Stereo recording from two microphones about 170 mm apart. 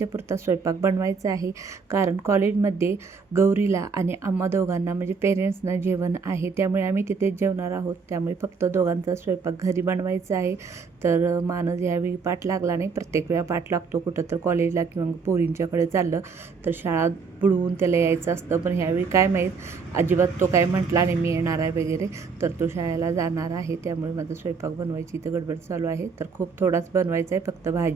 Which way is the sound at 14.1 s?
15° right (ahead or behind).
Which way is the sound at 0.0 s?
15° right (ahead or behind).